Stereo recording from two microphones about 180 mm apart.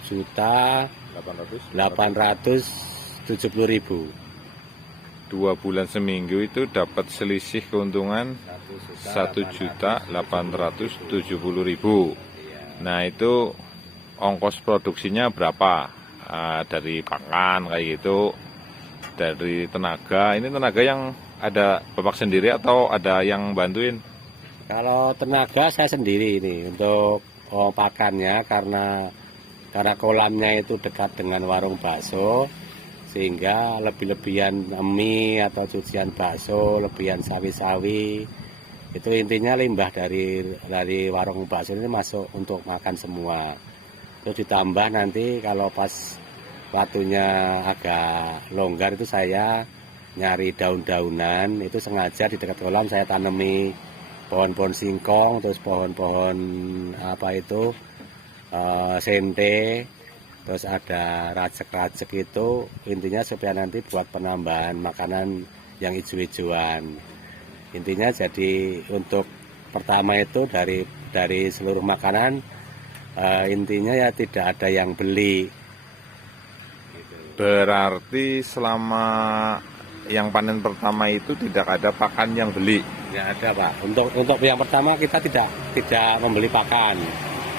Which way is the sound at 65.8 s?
50° right (ahead or behind).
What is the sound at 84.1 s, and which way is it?
Speech, 45° right (ahead or behind).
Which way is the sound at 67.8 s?
50° right (ahead or behind).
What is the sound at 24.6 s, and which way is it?
Speech, 55° right (ahead or behind).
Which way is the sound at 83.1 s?
80° right.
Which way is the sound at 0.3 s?
50° right (ahead or behind).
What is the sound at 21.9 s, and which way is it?
Speech, centre (ahead or behind).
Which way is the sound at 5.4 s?
5° left (ahead or behind).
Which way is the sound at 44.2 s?
45° right (ahead or behind).